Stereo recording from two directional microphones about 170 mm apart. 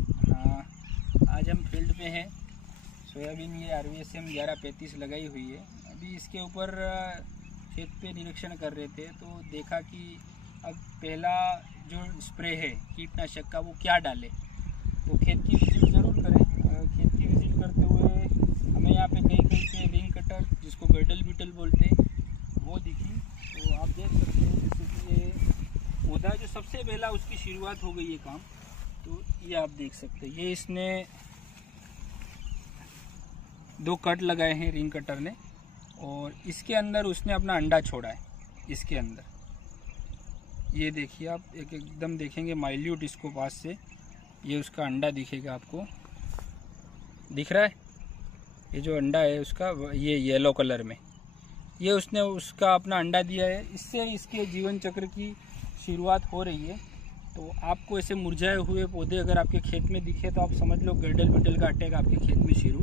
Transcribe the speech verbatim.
आज हम फील्ड पे हैं। सोयाबीन ये आर वी एस एम ग्यारह पैंतीस लगाई हुई है। अभी इसके ऊपर खेत पे निरीक्षण कर रहे थे तो देखा कि अब पहला जो स्प्रे है कीटनाशक का वो क्या डाले, तो खेत की विजिट ज़रूर करें। खेत की विजिट करते हुए हमें यहाँ पे कहीं कहीं पे रिंग कटर जिसको गर्डल बीटल बोलते हैं वो दिखी, तो आप देख सकते हैं जैसे कि ये पौधा जो सबसे पहला उसकी शुरुआत हो गई है काम, तो ये आप देख सकते हैं। ये इसने दो कट लगाए हैं रिंग कटर ने और इसके अंदर उसने अपना अंडा छोड़ा है। इसके अंदर ये देखिए आप एक एकदम देखेंगे माइल्यूट इसको पास से, ये उसका अंडा दिखेगा, आपको दिख रहा है ये जो अंडा है उसका, ये येलो कलर में, ये उसने उसका अपना अंडा दिया है। इससे इसके जीवन चक्र की शुरुआत हो रही है। तो आपको ऐसे मुरझाए हुए पौधे अगर आपके खेत में दिखे तो आप समझ लो गर्डल बीटल का अटैक आपके खेत में शुरू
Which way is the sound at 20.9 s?
5° left (ahead or behind).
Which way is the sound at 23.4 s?
70° left (ahead or behind).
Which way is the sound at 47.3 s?
5° right (ahead or behind).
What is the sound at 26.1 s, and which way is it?
Speech, 10° left (ahead or behind).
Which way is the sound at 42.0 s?
5° left (ahead or behind).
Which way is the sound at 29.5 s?
10° left (ahead or behind).